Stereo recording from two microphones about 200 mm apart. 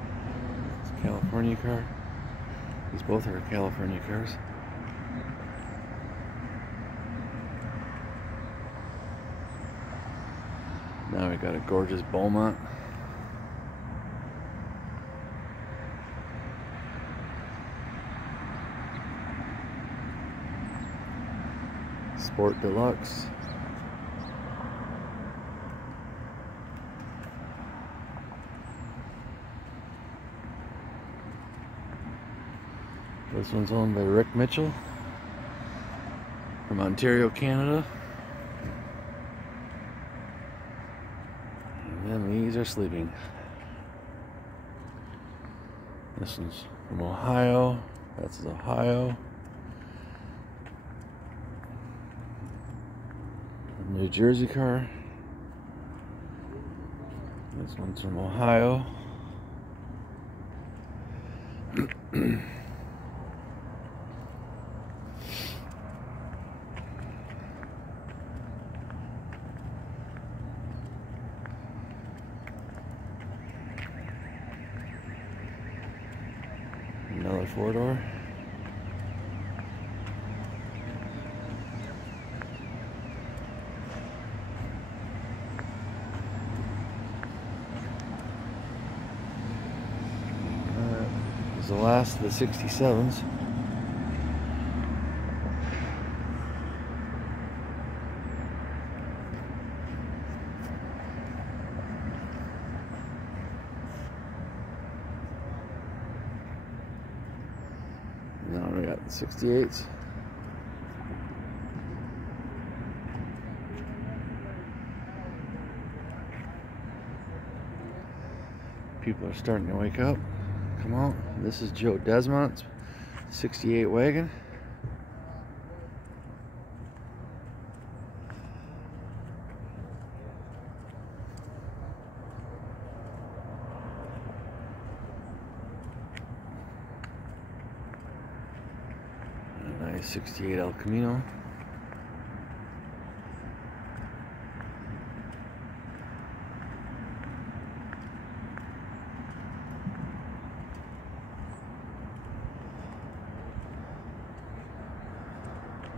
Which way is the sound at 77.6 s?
5° right (ahead or behind).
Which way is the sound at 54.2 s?
25° right (ahead or behind).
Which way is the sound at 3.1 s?
5° right (ahead or behind).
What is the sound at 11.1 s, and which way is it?
Speech, 10° left (ahead or behind).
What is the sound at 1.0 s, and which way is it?
Speech, centre (ahead or behind).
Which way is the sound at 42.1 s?
5° left (ahead or behind).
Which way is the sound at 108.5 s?
15° right (ahead or behind).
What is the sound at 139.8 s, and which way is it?
Speech, 5° right (ahead or behind).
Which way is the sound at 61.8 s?
10° left (ahead or behind).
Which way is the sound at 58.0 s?
15° right (ahead or behind).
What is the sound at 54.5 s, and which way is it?
Speech, 15° right (ahead or behind).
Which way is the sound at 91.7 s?
10° right (ahead or behind).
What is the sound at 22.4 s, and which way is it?
Speech, 15° right (ahead or behind).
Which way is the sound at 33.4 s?
15° right (ahead or behind).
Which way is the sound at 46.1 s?
5° right (ahead or behind).